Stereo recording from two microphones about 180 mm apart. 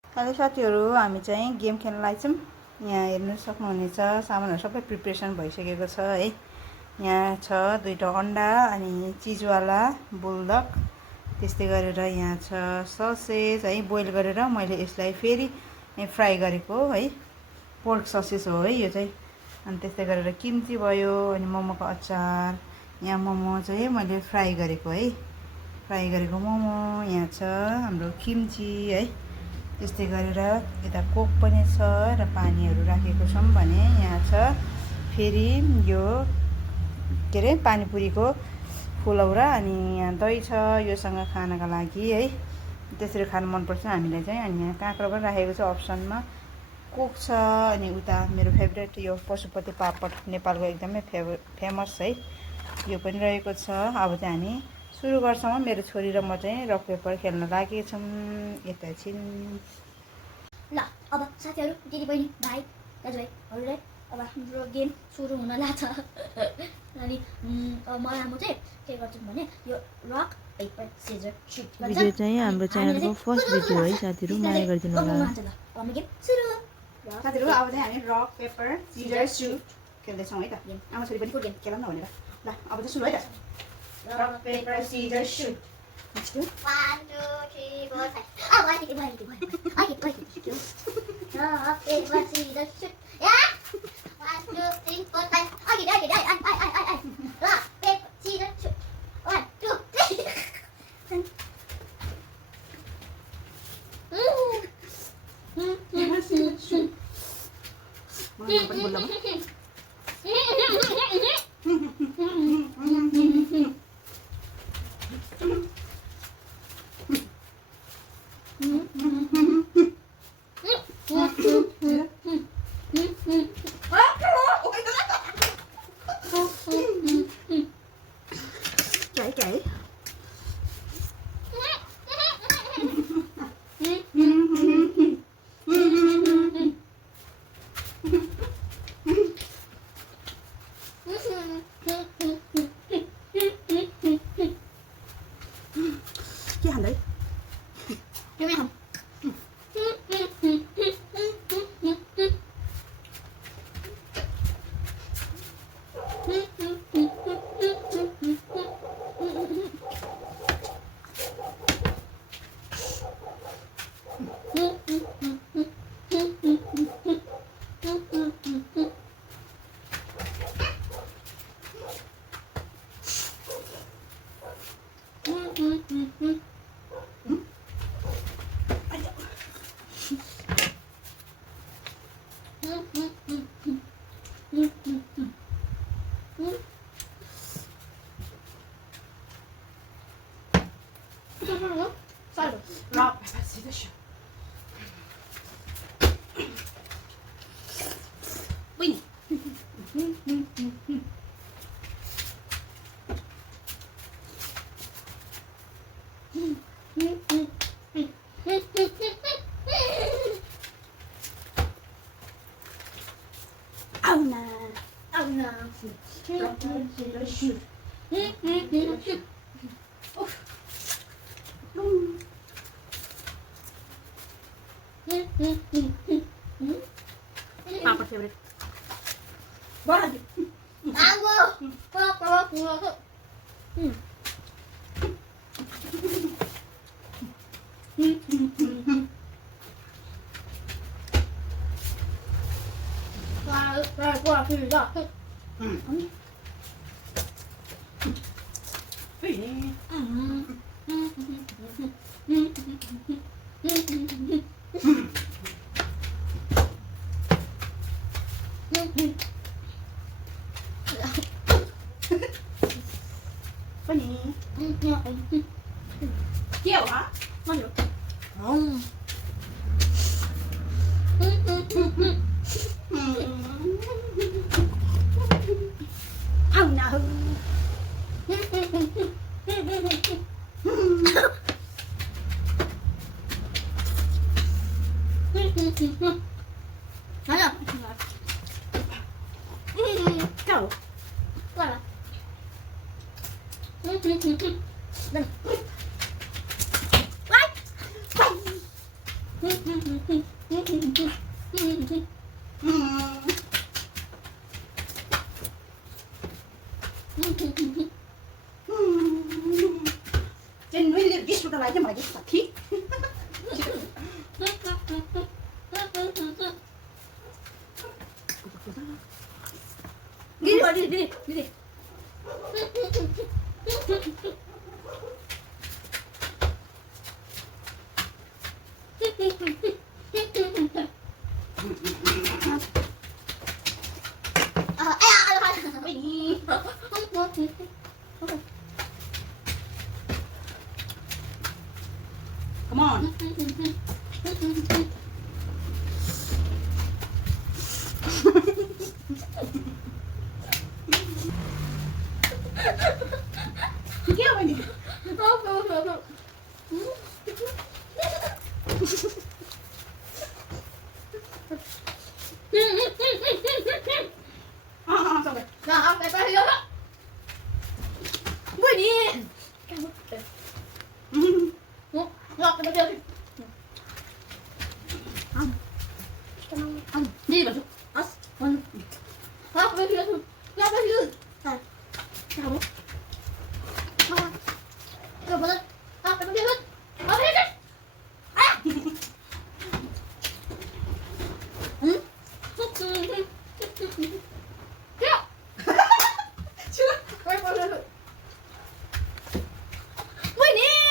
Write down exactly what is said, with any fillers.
Hello साथीहरु, हामी चाहिँ गेम खेल्न लाग्छौं। यहाँ हेर्न सक्नुहुनेछ सामानहरु सबै प्रिपरेसन भइसकेको छ है। यहाँ छ दुईटा अंडा अनि चीजवाला बुलडक, त्यस्तै गरेर यहाँ छ ससेज है, बोइल गरेर मैले यसलाई फेरि फ्राई गरेको है। पोर्क ससेज हो है यो चाहिँ। अनि त्यस्तै गरेर किम्ची भयो, अनि मोमोको अचार। यहाँ मोमो चाहिँ मैले फ्राई गरेको है, फ्राई गरेको मोमो। यहाँ छ हाम्रो किम्ची है। त्यस्तै गरेर यता कोक पनि छ र पानीहरु राखेको छौं भने यहाँ छ फेरि यो के रे पानीपुरीको फुलौरा, अनि यहाँ दही छ योसँग खानका लागि है। त्यसरी खान मन पर्छ हामीलाई चाहिँ। अनि यहाँ काँक्रो पनि राखेको छ अप्सनमा, कोक छ। अनि उता मेरो फेभरेट यो पशुपति पापड, नेपालको एकदमै फेमस है, यो पनि रहेको छ। अब चाहिँ हामी सुरु गर्छौं। मेरो छोरी र म चाहिँ रक पेपर खेल्न लागेको छौं एकैछिन। ल अब साथीहरु, दिदी बहिनी भाइ दाजुभाइहरुले अब हाम्रो गेम सुरु हुन लाग्छ। अनि म म चाहिँ के गर्छु भने यो रक पेपर सिजर सिट गर्छ। भिडियो चाहिँ हाम्रो च्यानलको फर्स्ट भिडियो है साथीहरु, माया गरिदिनु होला। अब गेम सुरु। साथीहरु अब चाहिँ हामी रक पेपर सिजर सिट खेल्दै छौं है त। आमा छोरी पनि गेम खेलौँ न भनेर। ल अब चाहिँ सुरु है त। Rock, paper, scissors, shoot. Let's do. One, two, three, four, five. Oh, I think it, I think it, I think it. Rock, paper, scissors, shoot. Yeah. One, two, three, four, five. I think it, I think it, I, I, I, I, I. Rock, paper, scissors, shoot. One, two, three. Hmm. Hmm. Paper, scissors, shoot. Okay. के हाल्दै? के मे हाल? Rock, paper, scissors, shoot. Win. Auna, auna. Of. Papa favorite. Bora. Água. Papa. Hum. Vai, vai, bora, filho, já. Hum. Filho. Hum. Funny. Kêu hả? Ngon được. Không. Không nào. Nói rồi. Cậu. Qua là. Đừng. Trên núi liệt viết lại cho mày cái sạc khí. Đi đi đi đi đi. Come on. Kêu mày đi. Không không không không. À à xong rồi. Rồi ông phải phải vô đó. Vui đi. Ngọt cái đây. Không. Không. Đi vào. Ớt. Không. Ngọt cái đây. Ngọt cái đây. À. Không. Không. Rồi vào đây. Ngọt cái đây. Ngọt cái đây. À. Ừ. Kêu. Chưa. Quay vào đây.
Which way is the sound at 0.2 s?
15° right (ahead or behind).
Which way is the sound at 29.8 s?
15° right (ahead or behind).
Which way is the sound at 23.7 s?
20° right (ahead or behind).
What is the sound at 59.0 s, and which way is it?
Speech, 10° right (ahead or behind).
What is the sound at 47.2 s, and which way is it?
Speech, 20° right (ahead or behind).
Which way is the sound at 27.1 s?
15° right (ahead or behind).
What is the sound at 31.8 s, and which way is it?
A woman's voice, 10° right (ahead or behind).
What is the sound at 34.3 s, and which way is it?
A woman's voice, 10° right (ahead or behind).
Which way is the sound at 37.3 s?
Centre (ahead or behind).